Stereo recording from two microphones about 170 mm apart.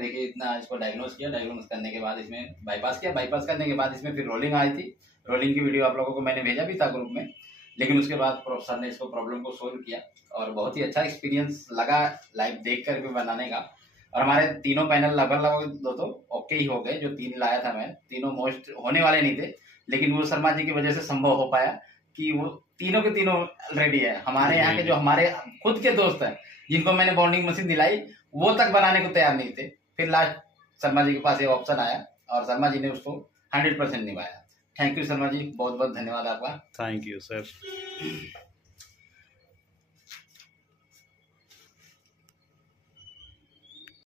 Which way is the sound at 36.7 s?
Centre (ahead or behind).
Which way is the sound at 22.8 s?
20° right (ahead or behind).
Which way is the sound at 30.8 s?
20° right (ahead or behind).